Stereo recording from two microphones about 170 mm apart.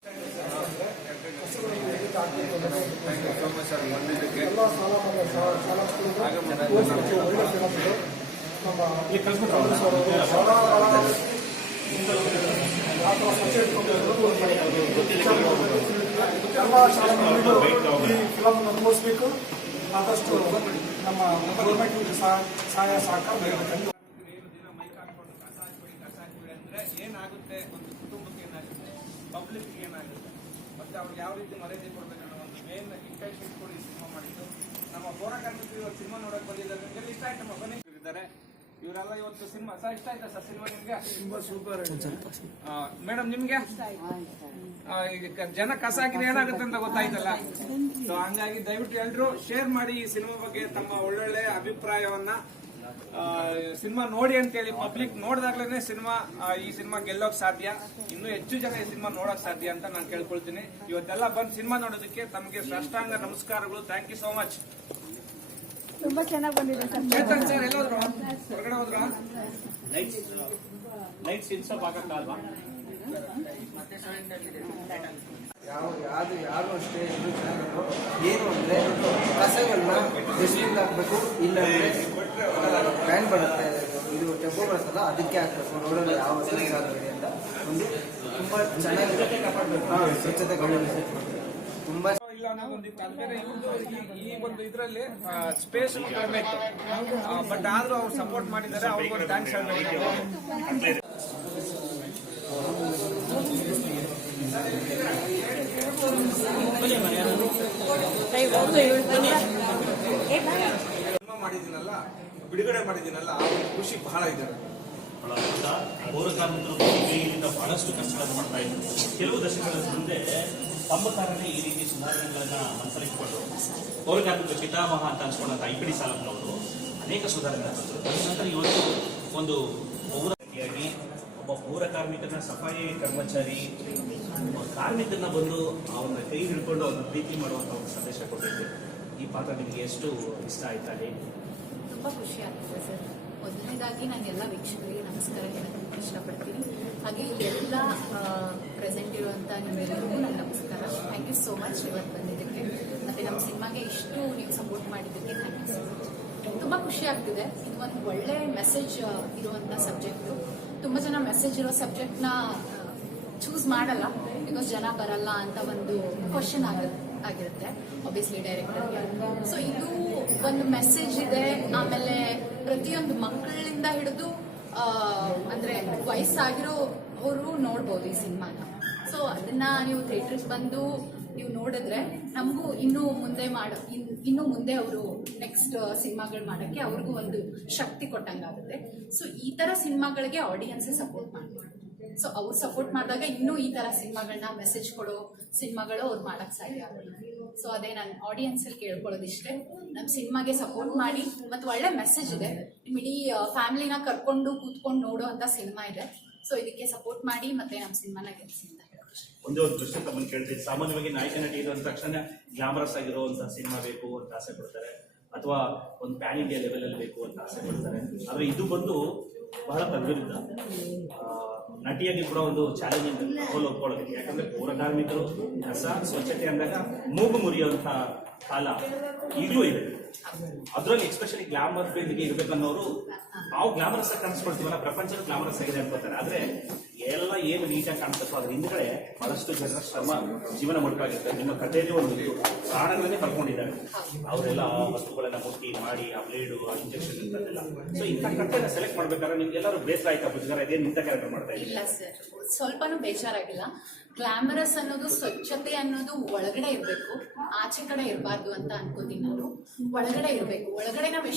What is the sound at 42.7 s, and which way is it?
A man's voice, 5° left (ahead or behind).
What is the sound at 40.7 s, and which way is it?
Speech, 60° right (ahead or behind).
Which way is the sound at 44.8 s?
10° left (ahead or behind).